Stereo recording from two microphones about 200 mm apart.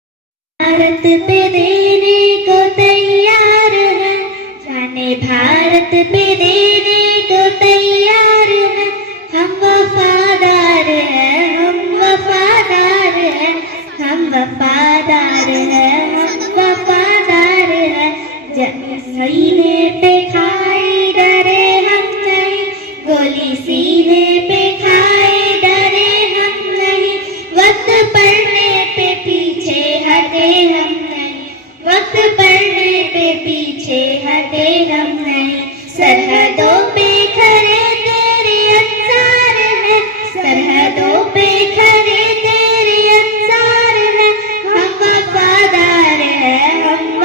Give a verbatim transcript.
भारत पे देने को तैयार है, जाने भारत पे देने को तैयार है। हम वफादार है, हम वफादार है, हम वफादार है, हम वफादार है। सीने पे खाए डरे हम नहीं, गोली सीने पे खाए डरे हम नहीं। वक्त पड़ने पे पीछे हटे हम नहीं, वक्त पड़ने पे पीछे हटे हम नहीं। सरहदों पे खड़े तेरे अंसार है, सरहदों पे खड़े तेरे अंसार है। हम वफादार है, हम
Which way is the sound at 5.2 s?
50° right (ahead or behind).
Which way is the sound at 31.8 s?
50° right (ahead or behind).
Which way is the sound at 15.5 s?
55° right (ahead or behind).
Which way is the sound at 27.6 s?
50° right (ahead or behind).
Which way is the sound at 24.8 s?
45° right (ahead or behind).